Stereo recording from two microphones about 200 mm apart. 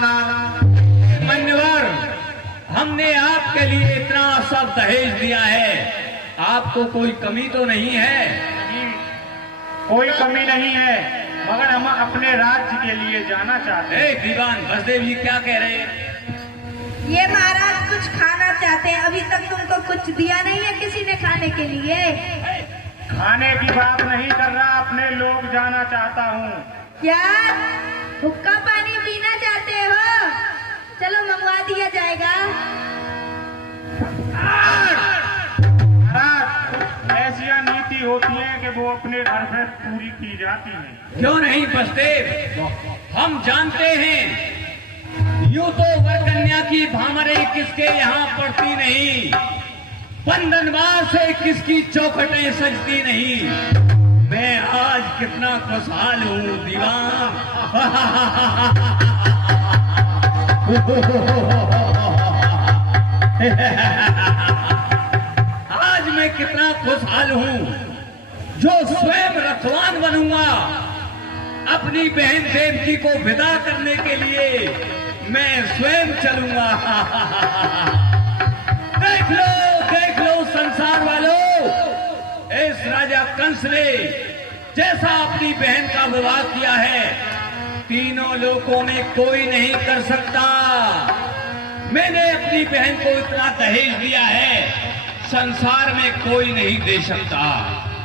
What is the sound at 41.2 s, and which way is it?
A man's voice, 50° right (ahead or behind).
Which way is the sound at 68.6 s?
45° right (ahead or behind).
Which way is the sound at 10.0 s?
50° right (ahead or behind).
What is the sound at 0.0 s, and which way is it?
Music, 50° right (ahead or behind).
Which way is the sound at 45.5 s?
45° right (ahead or behind).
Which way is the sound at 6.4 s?
50° right (ahead or behind).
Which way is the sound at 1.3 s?
50° right (ahead or behind).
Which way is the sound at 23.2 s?
45° right (ahead or behind).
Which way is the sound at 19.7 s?
50° right (ahead or behind).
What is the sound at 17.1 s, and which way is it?
A woman's voice, 50° right (ahead or behind).